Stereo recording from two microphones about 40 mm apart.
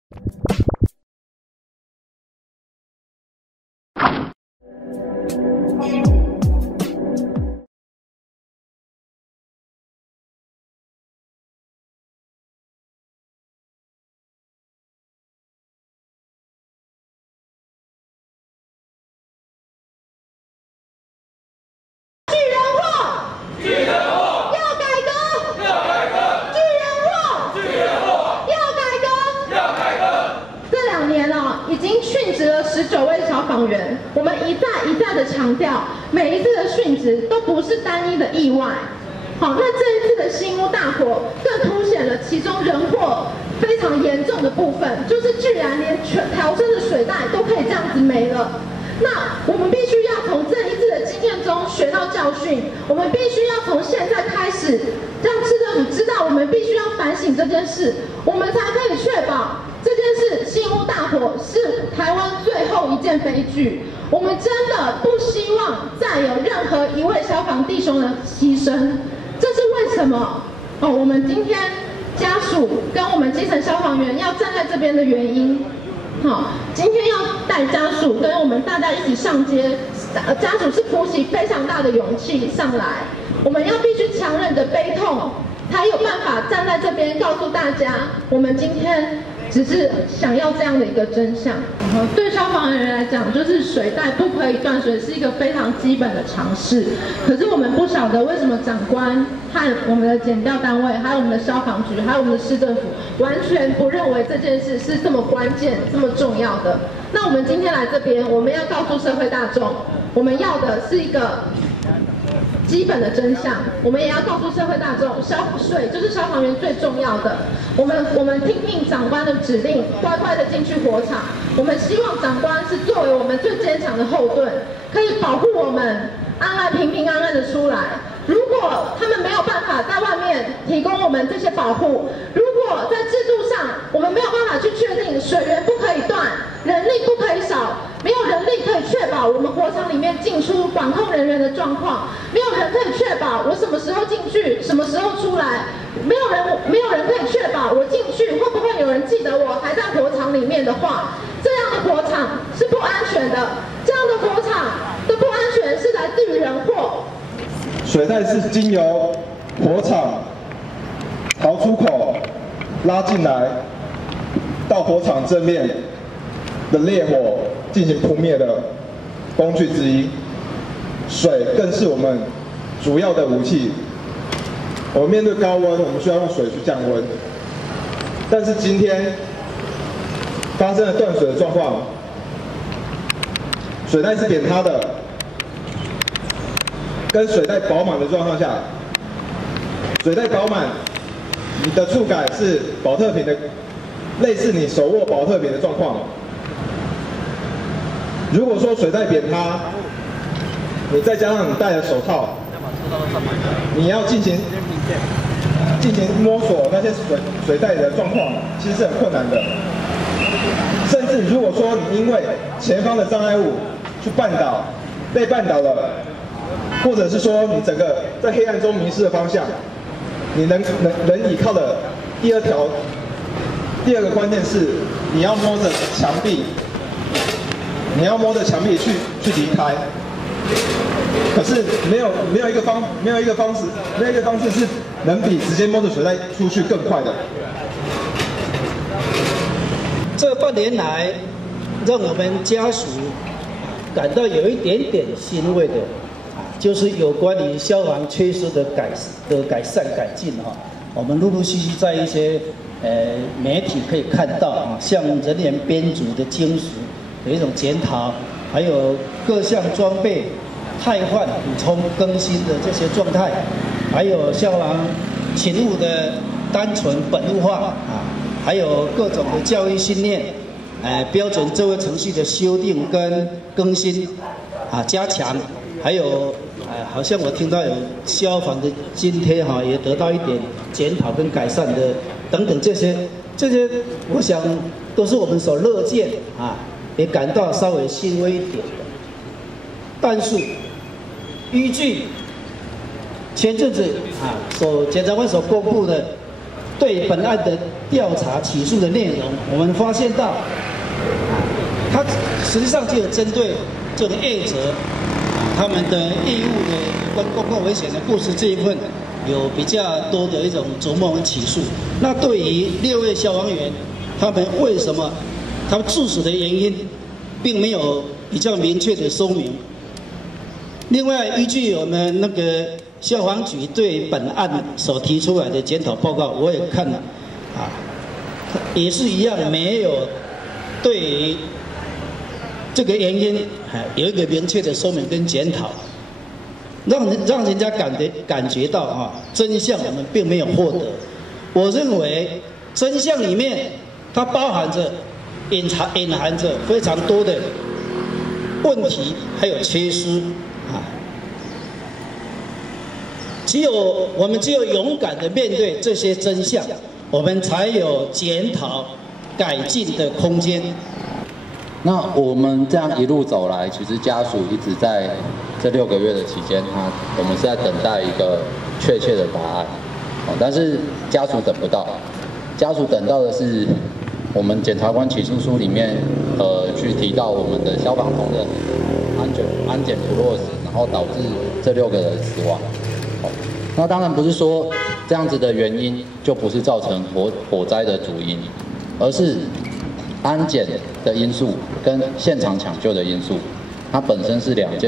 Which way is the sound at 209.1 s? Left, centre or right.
Centre.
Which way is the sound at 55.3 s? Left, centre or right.
Centre.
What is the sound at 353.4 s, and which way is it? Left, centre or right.
A man's voice, centre.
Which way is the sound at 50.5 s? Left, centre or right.
Centre.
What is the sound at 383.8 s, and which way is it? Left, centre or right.
Speech, right.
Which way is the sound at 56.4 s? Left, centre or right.
Right.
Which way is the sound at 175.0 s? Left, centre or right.
Centre.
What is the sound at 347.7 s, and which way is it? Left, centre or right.
Vehicle, right.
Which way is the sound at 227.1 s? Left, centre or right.
Centre.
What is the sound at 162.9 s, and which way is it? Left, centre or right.
A man's voice, centre.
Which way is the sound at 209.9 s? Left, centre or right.
Centre.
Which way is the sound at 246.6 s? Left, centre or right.
Centre.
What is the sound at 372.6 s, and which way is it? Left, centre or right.
A man's voice, centre.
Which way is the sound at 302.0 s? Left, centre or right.
Centre.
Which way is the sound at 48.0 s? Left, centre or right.
Centre.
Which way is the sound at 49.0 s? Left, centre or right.
Centre.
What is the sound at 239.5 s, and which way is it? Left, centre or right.
Vehicle, centre.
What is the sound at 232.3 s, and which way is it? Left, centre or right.
A man's voice, centre.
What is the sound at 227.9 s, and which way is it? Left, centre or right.
A man's voice, centre.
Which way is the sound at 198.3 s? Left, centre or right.
Centre.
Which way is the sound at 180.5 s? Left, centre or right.
Centre.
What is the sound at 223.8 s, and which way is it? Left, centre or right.
A man's voice, centre.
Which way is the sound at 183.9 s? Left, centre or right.
Centre.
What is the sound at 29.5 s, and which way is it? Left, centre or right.
Choir, centre.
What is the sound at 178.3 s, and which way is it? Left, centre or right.
A man's voice, centre.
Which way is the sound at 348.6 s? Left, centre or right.
Centre.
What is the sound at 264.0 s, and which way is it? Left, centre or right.
A man's voice, centre.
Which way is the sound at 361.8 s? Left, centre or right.
Centre.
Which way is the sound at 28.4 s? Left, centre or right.
Centre.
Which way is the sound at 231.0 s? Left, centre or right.
Centre.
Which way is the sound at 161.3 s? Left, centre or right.
Centre.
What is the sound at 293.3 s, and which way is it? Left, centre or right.
A man's voice, centre.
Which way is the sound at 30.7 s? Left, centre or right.
Centre.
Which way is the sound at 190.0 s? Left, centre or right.
Centre.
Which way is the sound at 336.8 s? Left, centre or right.
Centre.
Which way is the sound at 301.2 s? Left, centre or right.
Centre.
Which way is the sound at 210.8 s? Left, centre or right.
Centre.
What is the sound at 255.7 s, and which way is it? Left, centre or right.
A man's voice, centre.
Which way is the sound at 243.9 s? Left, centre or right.
Centre.